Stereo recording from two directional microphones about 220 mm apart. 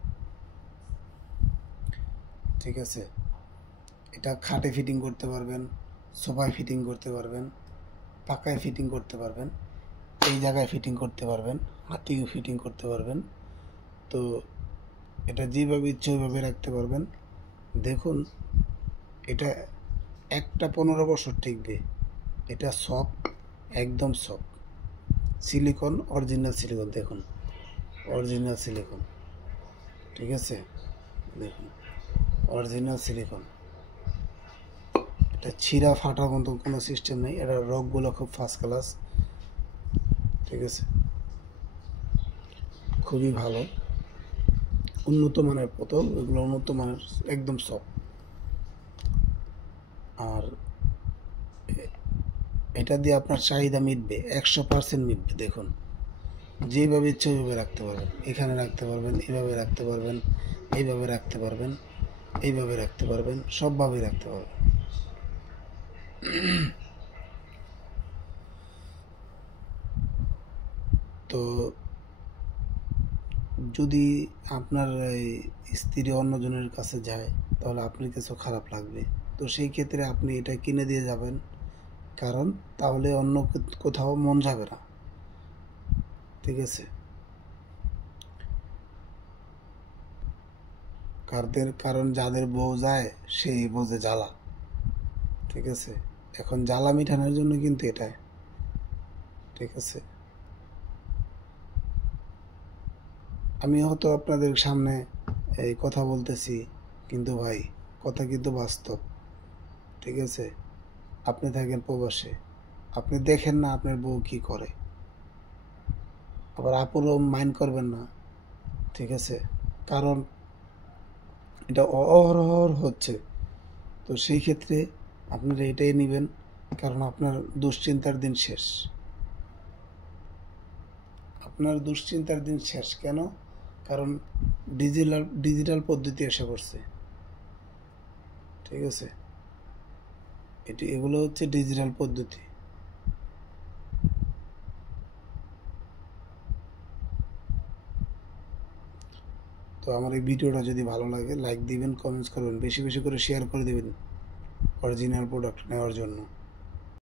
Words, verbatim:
ঠিক আছে, এটা খাটে ফিটিং করতে পারবেন, সোফায় ফিটিং করতে পারবেন, পাকায় ফিটিং করতে পারবেন, এই জায়গায় ফিটিং করতে পারবেন, হাতিও ফিটিং করতে পারবেন। তো এটা যেভাবে ইচ্ছে ওইভাবে রাখতে পারবেন। দেখুন এটা একটা পনেরো বছর টিকবে। এটা সফট, একদম সফট, সিলিকন, অরিজিনাল সিলিকন। দেখুন অরিজিনাল সিলিকন, ঠিক আছে, দেখুন অরিজিনাল সিলিকন। এটা ছিঁড়া ফাটার মতো কোনো সিস্টেম নেই। এটা রকগুলো খুব ফার্স্ট ক্লাস, ঠিক আছে, খুবই ভালো, উন্নত মানের বোতল, এগুলো উন্নত মানের, একদম সফট। আর এটা দিয়ে আপনার চাহিদা মিটবে, একশো পার্সেন্ট মিটবে। দেখুন যেভাবে ইচ্ছে ওইভাবে রাখতে পারবেন, এখানে রাখতে পারবেন, এইভাবে রাখতে পারবেন, এইভাবে রাখতে পারবেন, এইভাবে রাখতে পারবেন, সবভাবেই রাখতে পারবেন। তো যদি আপনার স্ত্রী অন্যজনের কাছে যায় তাহলে আপনার কিছু খারাপ লাগবে। তো সেই ক্ষেত্রে আপনি এটা কিনে দিয়ে যাবেন, কারণ তাহলে অন্য কোথাও মন যাবে না, ঠিক আছে। কারদের কারণ যাদের বউ যায় সেই বোঝে জ্বালা, ঠিক আছে। এখন জ্বালা মিটানোর জন্য কিন্তু এটা, ঠিক আছে। আমি হয়তো আপনাদের সামনে এই কথা বলতেছি, কিন্তু ভাই কথা কিন্তু বাস্তব, ঠিক আছে। আপনি থাকেন প্রবাসে, আপনি দেখেন না আপনার বউ কি করে, আবার আপুরও মাইন্ড করবেন না, ঠিক আছে, কারণ এটা অহরহ হচ্ছে। তো সেই ক্ষেত্রে আপনারা এটাই নেবেন, কারণ আপনার দুশ্চিন্তার দিন শেষ, আপনার দুশ্চিন্তার দিন শেষ। কেন? কারণ ডিজিটাল ডিজিটাল পদ্ধতি এসে পড়ছে, ঠিক আছে। এটি এগুলো হচ্ছে ডিজিটাল পদ্ধতি। তো আমার এই ভিডিওটা যদি ভালো লাগে লাইক দিবেন, কমেন্টস করবেন, বেশি বেশি করে শেয়ার করে দেবেন অরিজিনাল প্রোডাক্ট নেওয়ার জন্য।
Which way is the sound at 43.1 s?
30° right (ahead or behind).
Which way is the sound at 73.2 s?
30° right (ahead or behind).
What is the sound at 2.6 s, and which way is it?
Speech, 35° right (ahead or behind).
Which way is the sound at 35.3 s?
30° right (ahead or behind).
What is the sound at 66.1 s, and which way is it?
Throat clearing, 30° right (ahead or behind).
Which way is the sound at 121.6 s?
30° right (ahead or behind).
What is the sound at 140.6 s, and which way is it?
A man's voice, 35° right (ahead or behind).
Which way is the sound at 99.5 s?
35° right (ahead or behind).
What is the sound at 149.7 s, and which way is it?
A man's voice, 30° right (ahead or behind).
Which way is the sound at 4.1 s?
35° right (ahead or behind).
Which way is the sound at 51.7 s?
30° right (ahead or behind).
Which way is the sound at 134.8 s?
35° right (ahead or behind).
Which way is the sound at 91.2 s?
30° right (ahead or behind).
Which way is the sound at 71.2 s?
35° right (ahead or behind).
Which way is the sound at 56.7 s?
30° right (ahead or behind).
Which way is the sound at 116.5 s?
30° right (ahead or behind).